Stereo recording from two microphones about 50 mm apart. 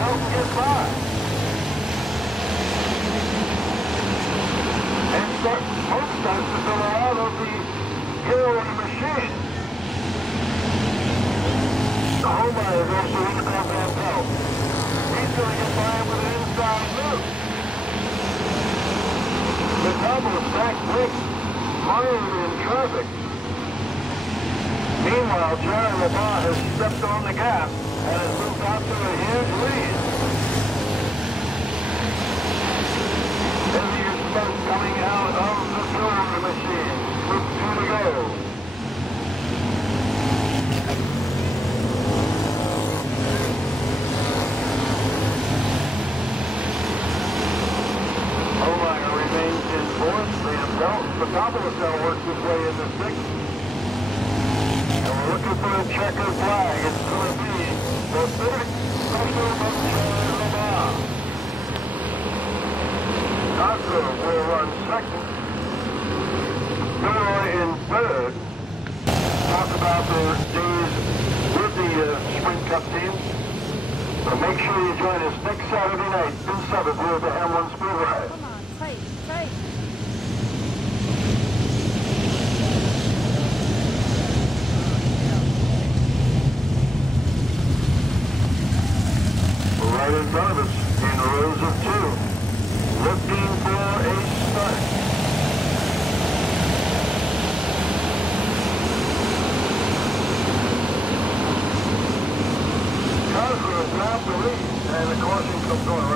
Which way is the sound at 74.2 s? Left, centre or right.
Right.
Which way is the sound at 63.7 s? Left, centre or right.
Right.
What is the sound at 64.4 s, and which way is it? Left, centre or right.
Boat, right.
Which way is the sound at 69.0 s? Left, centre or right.
Centre.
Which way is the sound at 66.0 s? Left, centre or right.
Right.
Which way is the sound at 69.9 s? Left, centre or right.
Right.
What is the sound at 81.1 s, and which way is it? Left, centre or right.
Waves, centre.